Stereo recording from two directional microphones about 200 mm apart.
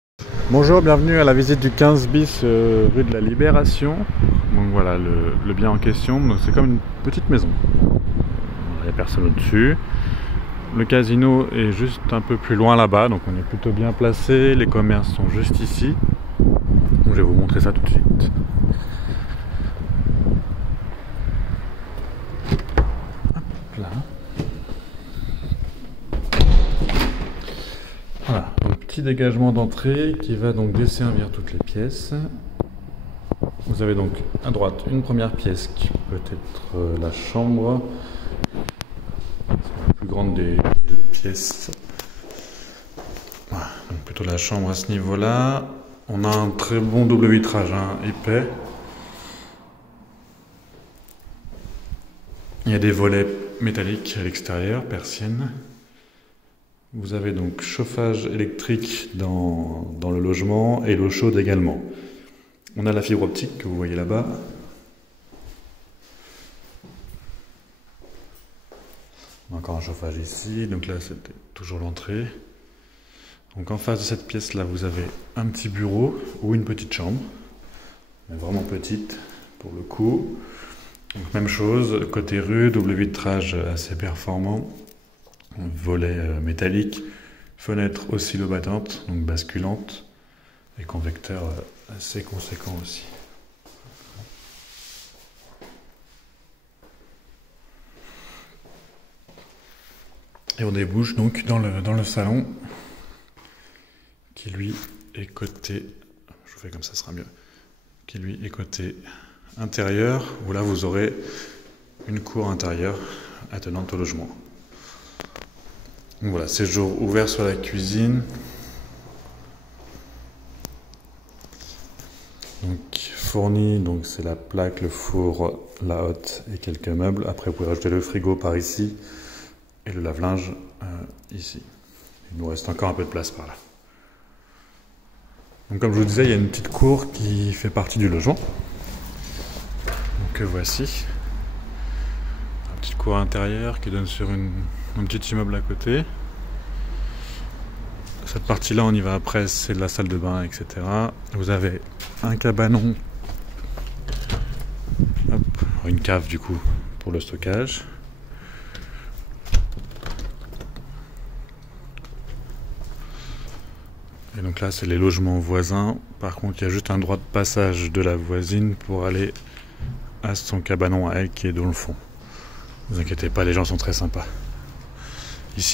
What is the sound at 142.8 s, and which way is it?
Speech, 5° left (ahead or behind).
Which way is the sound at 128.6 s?
15° left (ahead or behind).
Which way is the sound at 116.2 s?
15° right (ahead or behind).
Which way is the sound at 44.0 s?
5° right (ahead or behind).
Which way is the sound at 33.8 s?
20° right (ahead or behind).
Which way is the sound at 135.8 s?
10° right (ahead or behind).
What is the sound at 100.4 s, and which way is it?
Speech, 5° right (ahead or behind).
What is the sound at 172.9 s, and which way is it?
Speech, 5° right (ahead or behind).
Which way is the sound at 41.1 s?
10° right (ahead or behind).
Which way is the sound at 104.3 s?
10° right (ahead or behind).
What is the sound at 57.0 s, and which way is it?
A man's voice, centre (ahead or behind).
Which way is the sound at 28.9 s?
5° right (ahead or behind).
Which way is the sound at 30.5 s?
25° right (ahead or behind).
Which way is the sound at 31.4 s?
15° right (ahead or behind).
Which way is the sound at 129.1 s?
10° right (ahead or behind).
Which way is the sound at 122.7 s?
10° right (ahead or behind).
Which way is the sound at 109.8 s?
5° right (ahead or behind).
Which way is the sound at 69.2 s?
5° right (ahead or behind).